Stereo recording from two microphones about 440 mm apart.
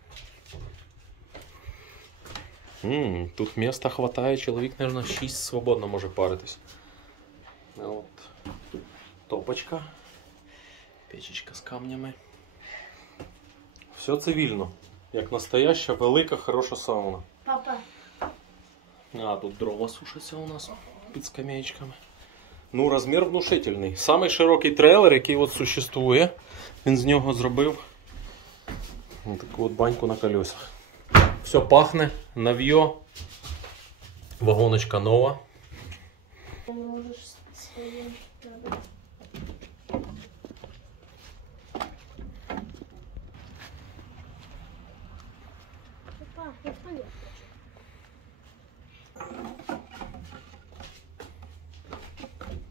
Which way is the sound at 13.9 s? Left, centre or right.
Centre.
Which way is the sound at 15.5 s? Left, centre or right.
Centre.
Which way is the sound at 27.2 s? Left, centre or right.
Centre.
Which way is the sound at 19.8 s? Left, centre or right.
Centre.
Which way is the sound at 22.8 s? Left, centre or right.
Centre.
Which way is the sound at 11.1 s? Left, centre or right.
Centre.